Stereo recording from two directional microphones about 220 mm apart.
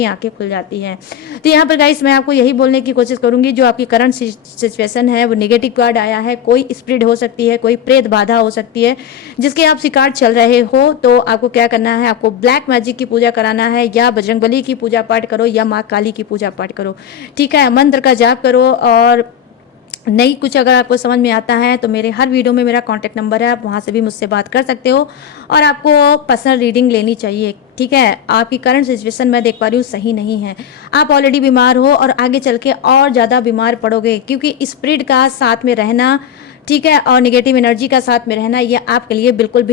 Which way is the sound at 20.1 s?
50° left (ahead or behind).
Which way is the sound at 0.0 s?
50° left (ahead or behind).